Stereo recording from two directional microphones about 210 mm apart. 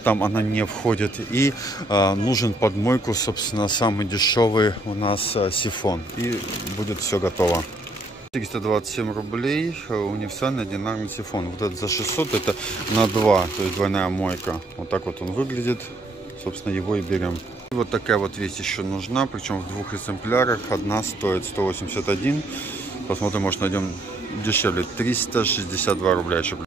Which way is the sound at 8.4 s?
Centre (ahead or behind).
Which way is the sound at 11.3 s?
15° left (ahead or behind).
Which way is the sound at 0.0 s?
10° left (ahead or behind).